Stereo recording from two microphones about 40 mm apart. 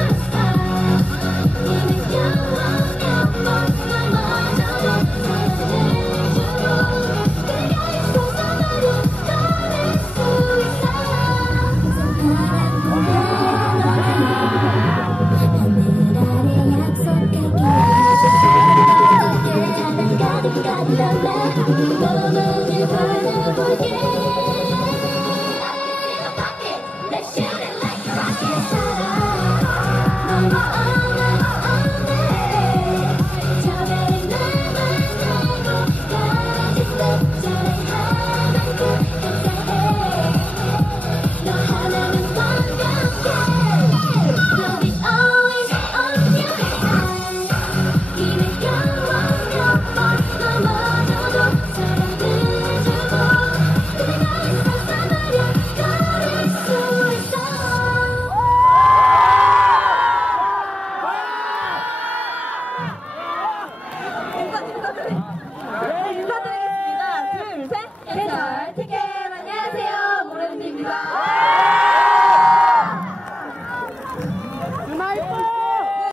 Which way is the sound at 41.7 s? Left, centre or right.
Left.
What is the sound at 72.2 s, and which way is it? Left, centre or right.
Crowd, centre.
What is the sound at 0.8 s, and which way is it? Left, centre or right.
Music, left.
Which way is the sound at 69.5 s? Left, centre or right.
Left.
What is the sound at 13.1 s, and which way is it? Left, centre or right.
Music, left.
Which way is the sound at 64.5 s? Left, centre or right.
Left.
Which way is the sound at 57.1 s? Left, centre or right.
Left.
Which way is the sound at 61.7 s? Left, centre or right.
Right.